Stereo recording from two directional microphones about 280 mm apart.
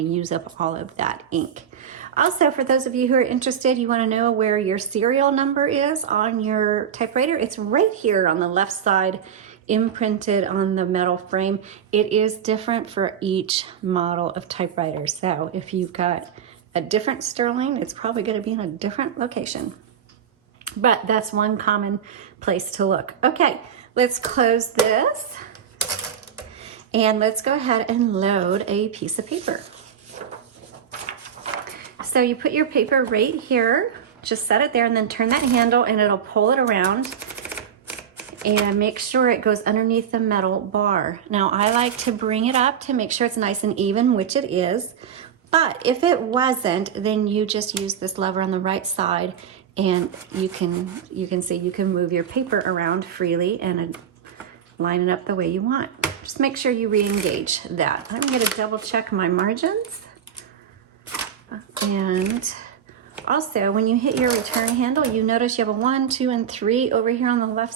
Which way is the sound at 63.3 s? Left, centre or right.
Right.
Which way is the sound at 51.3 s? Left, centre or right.
Right.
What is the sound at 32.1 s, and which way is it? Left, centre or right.
Speech, right.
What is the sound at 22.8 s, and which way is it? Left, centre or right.
Speech, right.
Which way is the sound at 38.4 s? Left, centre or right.
Right.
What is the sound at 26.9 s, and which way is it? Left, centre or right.
Speech, right.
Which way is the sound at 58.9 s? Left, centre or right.
Right.